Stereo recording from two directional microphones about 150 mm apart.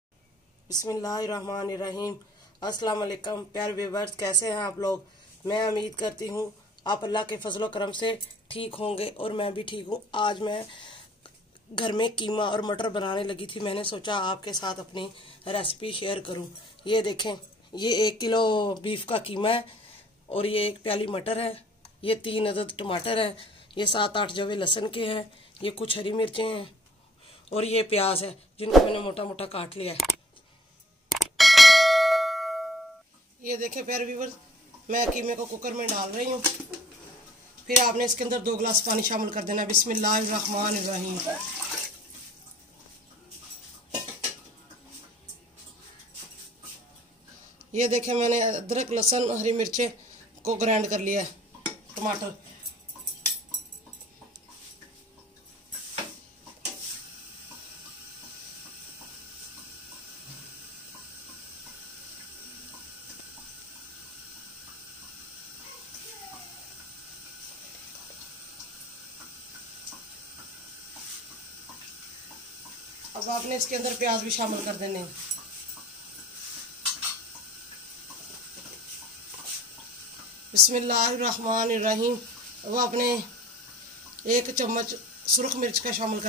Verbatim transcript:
बिस्मिल्लाहिर्रहमानिर्रहीम। अस्सलाम वालेकुम प्यारे व्यूअर्स, कैसे हैं आप लोग। मैं उम्मीद करती हूँ आप अल्लाह के फजलो करम से ठीक होंगे और मैं भी ठीक हूँ। आज मैं घर में कीमा और मटर बनाने लगी थी। मैंने सोचा आपके साथ अपनी रेसिपी शेयर करूँ। ये देखें, ये एक किलो बीफ का कीमा है और ये एक प्याली मटर है, ये तीन अदद टमाटर है, ये सात आठ जवे लहसुन के हैं, ये कुछ हरी मिर्चें हैं और ये प्याज है जिनको मैंने मोटा मोटा काट लिया है। ये देखें प्यारे व्यूअर्स, मैं कीमे को कुकर में डाल रही हूँ। फिर आपने इसके अंदर दो गिलास पानी शामिल कर देना। बिस्मिल्लाहिर्रहमानिर्रहीम। ये देखें, मैंने अदरक लहसुन हरी मिर्चें को ग्राइंड कर लिया है। टमाटर अब आपने इसके अंदर प्याज भी शामिल कर देने। बिस्मिल्लाहिर्रहमानिर्रहीम। अब आपने एक चम्मच सुरख मिर्च का शामिल कर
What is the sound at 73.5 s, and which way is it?
Speech, 60° right (ahead or behind).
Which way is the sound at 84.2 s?
60° right (ahead or behind).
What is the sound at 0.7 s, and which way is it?
Speech, 25° left (ahead or behind).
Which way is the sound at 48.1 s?
55° right (ahead or behind).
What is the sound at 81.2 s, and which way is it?
Speech, 70° right (ahead or behind).